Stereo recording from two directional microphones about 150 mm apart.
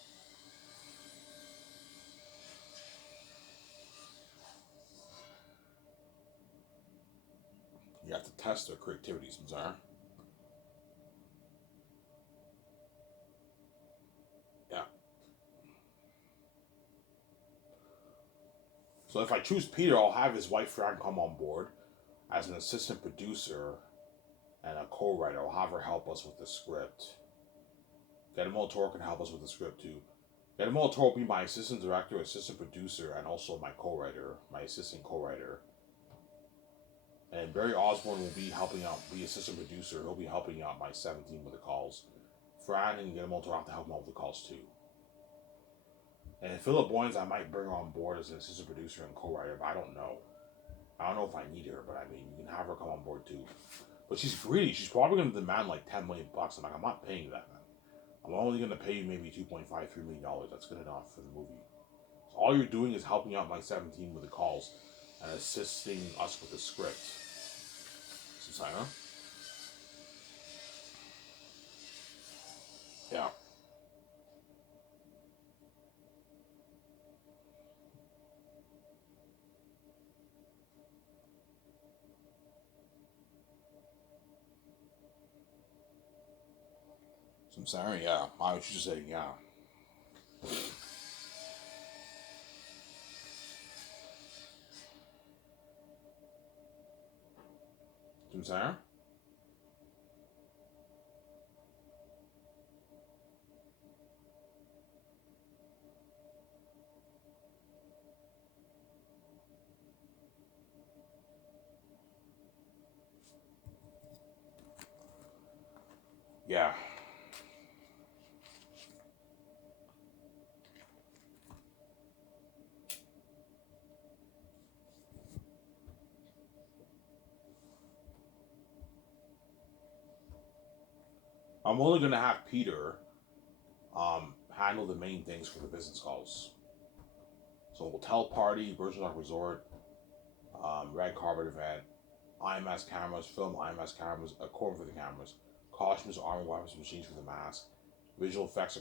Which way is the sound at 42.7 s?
35° right (ahead or behind).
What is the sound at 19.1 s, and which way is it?
Speech, 35° right (ahead or behind).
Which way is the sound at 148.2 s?
35° right (ahead or behind).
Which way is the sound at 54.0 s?
35° right (ahead or behind).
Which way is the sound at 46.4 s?
35° right (ahead or behind).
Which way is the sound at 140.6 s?
35° right (ahead or behind).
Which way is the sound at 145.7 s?
35° right (ahead or behind).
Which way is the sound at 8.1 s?
35° right (ahead or behind).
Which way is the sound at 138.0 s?
35° right (ahead or behind).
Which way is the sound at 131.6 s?
35° right (ahead or behind).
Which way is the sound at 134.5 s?
35° right (ahead or behind).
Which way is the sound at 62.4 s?
40° right (ahead or behind).